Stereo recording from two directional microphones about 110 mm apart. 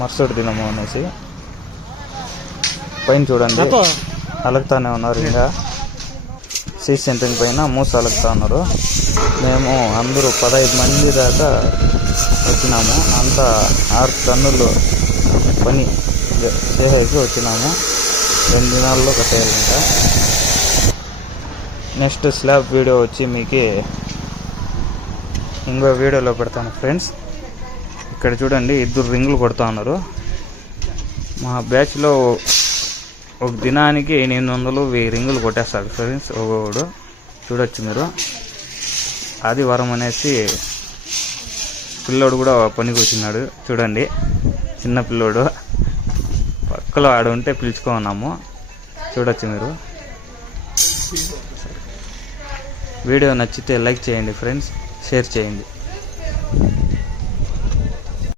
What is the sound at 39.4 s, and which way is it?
Speech, 25° left (ahead or behind).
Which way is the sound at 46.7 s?
20° left (ahead or behind).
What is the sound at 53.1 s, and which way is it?
Speech, 35° left (ahead or behind).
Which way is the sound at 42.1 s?
15° left (ahead or behind).